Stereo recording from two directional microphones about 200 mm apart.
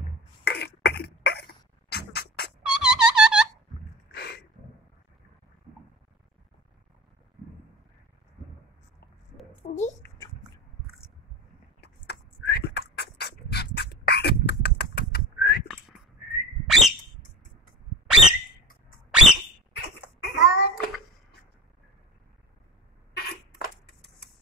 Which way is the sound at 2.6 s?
5° right (ahead or behind).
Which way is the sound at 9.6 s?
35° left (ahead or behind).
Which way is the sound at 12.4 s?
55° left (ahead or behind).